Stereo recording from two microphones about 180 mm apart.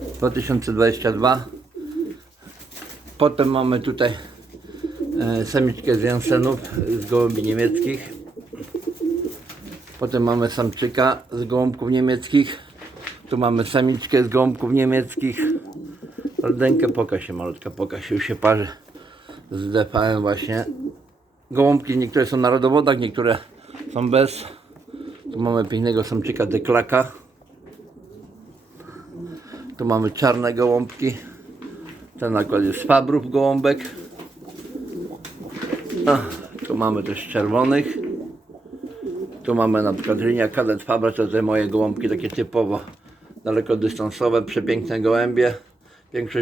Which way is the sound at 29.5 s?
20° right (ahead or behind).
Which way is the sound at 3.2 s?
30° right (ahead or behind).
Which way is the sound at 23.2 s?
30° right (ahead or behind).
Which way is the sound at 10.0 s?
20° right (ahead or behind).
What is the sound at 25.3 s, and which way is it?
Speech, 25° right (ahead or behind).